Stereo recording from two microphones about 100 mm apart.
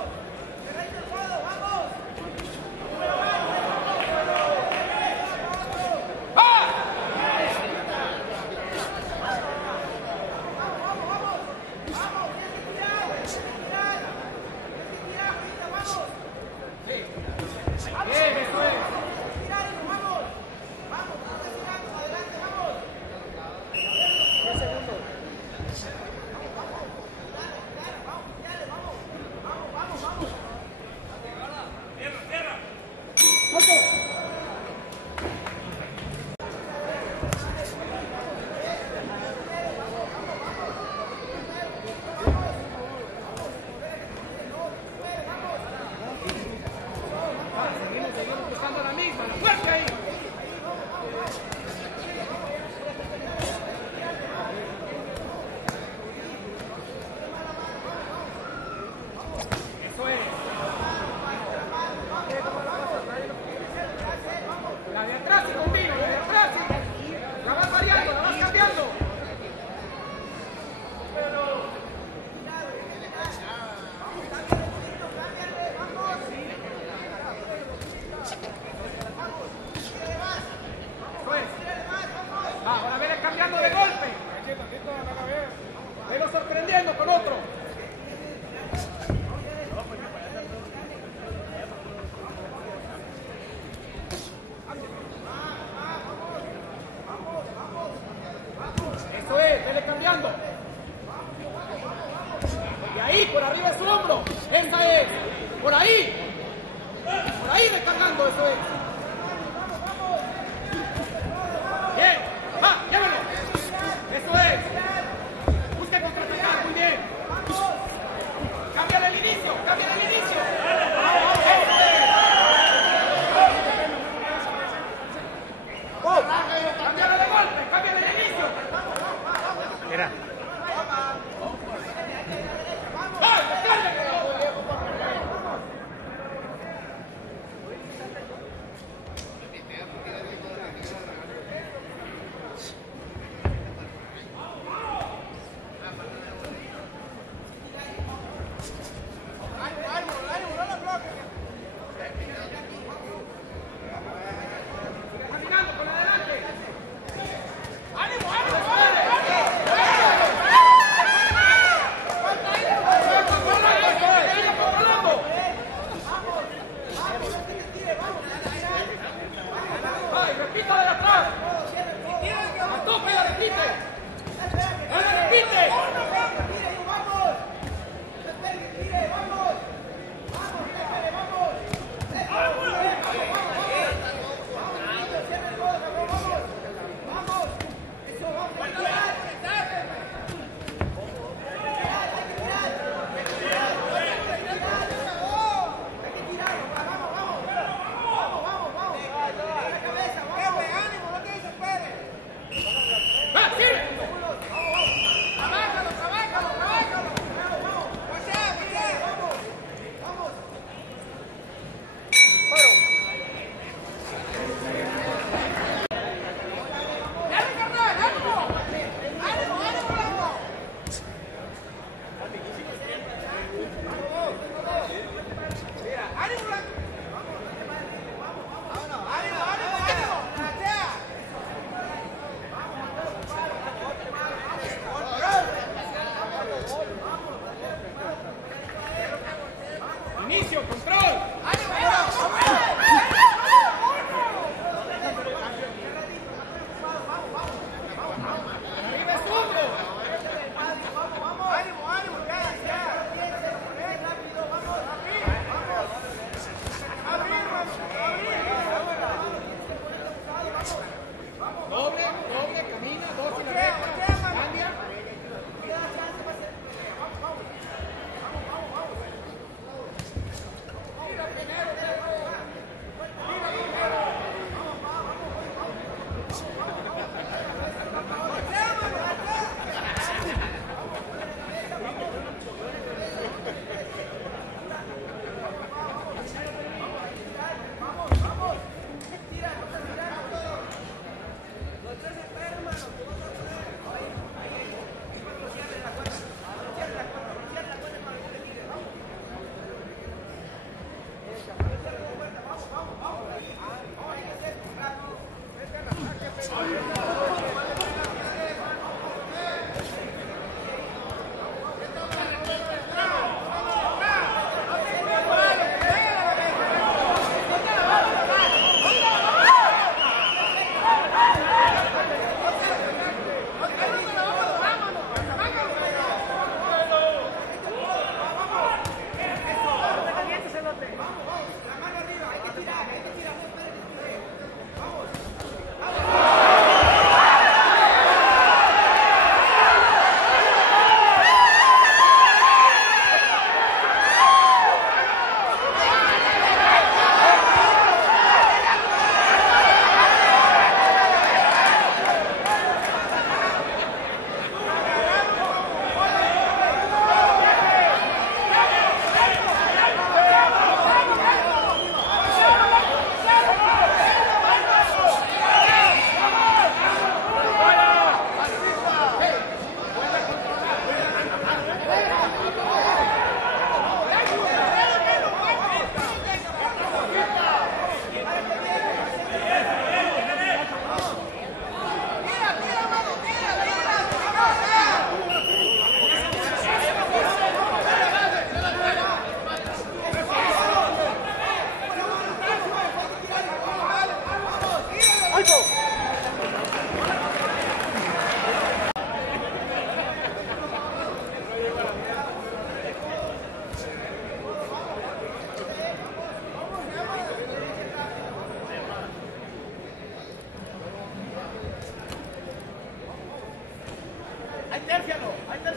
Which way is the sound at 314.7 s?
15° left (ahead or behind).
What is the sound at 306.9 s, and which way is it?
Speech, 20° left (ahead or behind).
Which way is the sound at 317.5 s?
20° left (ahead or behind).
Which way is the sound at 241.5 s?
15° right (ahead or behind).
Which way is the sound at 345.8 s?
15° left (ahead or behind).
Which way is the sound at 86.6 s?
20° left (ahead or behind).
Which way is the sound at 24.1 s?
15° left (ahead or behind).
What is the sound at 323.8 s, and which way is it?
Chatter, 20° left (ahead or behind).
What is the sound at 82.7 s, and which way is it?
Chatter, 20° left (ahead or behind).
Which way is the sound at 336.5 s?
20° left (ahead or behind).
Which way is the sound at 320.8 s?
20° left (ahead or behind).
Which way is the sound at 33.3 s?
15° left (ahead or behind).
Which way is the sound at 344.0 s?
15° left (ahead or behind).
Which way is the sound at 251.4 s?
20° left (ahead or behind).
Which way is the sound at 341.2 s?
15° left (ahead or behind).